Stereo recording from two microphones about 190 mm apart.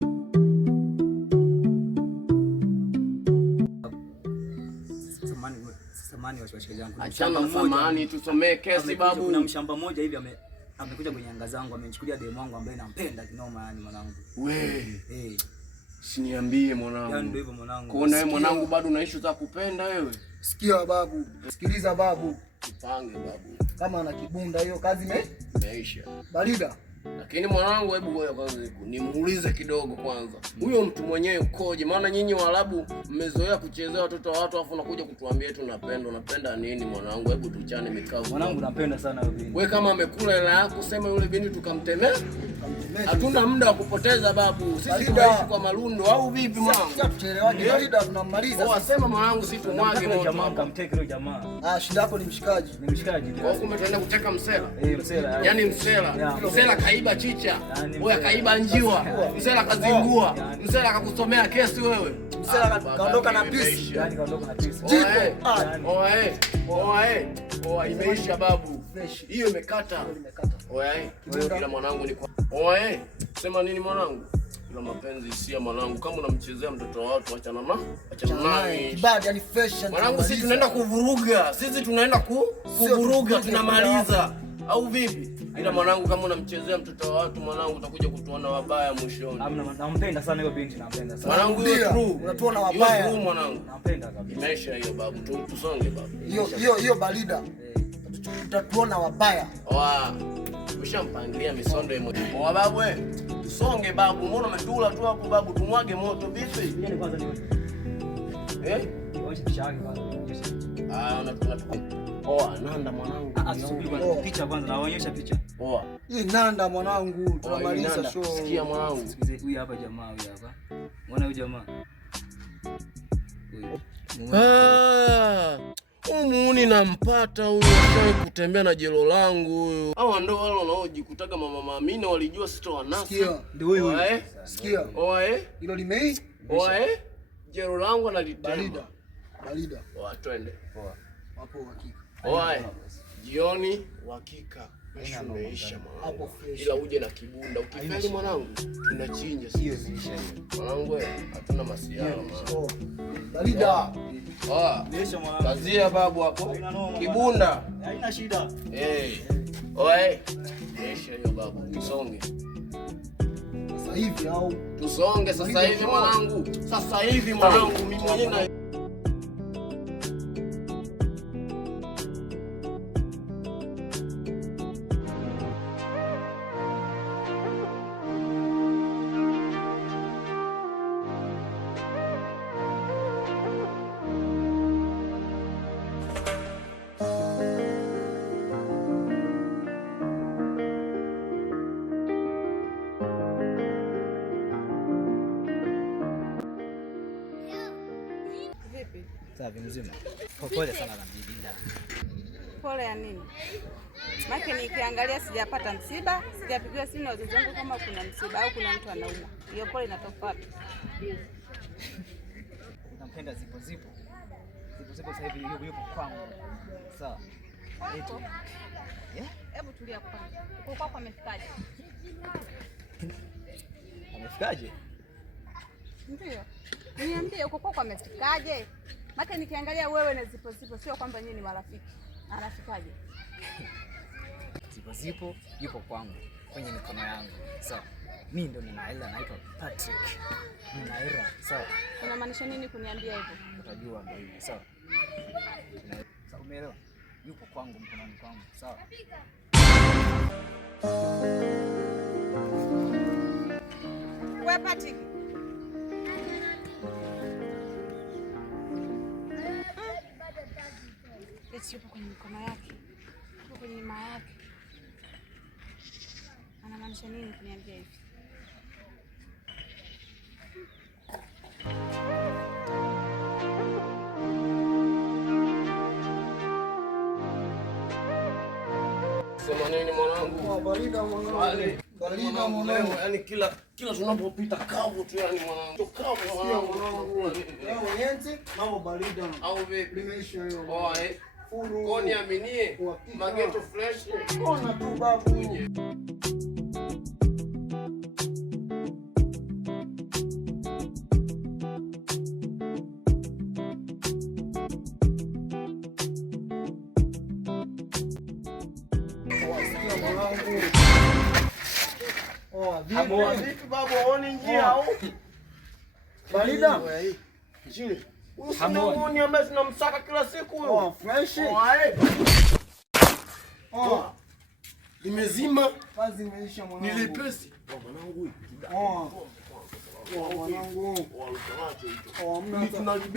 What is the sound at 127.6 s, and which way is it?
Music, centre (ahead or behind).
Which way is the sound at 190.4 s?
Centre (ahead or behind).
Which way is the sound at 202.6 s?
15° right (ahead or behind).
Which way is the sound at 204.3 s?
15° right (ahead or behind).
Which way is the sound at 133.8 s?
10° right (ahead or behind).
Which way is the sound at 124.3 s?
65° right (ahead or behind).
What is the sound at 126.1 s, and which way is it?
Speech, 65° right (ahead or behind).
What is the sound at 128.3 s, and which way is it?
Speech, 65° right (ahead or behind).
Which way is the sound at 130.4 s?
15° right (ahead or behind).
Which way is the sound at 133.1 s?
5° left (ahead or behind).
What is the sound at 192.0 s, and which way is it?
Music, centre (ahead or behind).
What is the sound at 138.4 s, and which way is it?
Music, centre (ahead or behind).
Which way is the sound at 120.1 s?
Centre (ahead or behind).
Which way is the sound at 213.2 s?
Centre (ahead or behind).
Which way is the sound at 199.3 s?
35° left (ahead or behind).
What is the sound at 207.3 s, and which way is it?
Speech, 30° right (ahead or behind).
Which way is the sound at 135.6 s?
5° right (ahead or behind).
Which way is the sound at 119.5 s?
10° left (ahead or behind).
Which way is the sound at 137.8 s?
10° right (ahead or behind).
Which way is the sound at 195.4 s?
Centre (ahead or behind).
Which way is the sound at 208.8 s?
10° right (ahead or behind).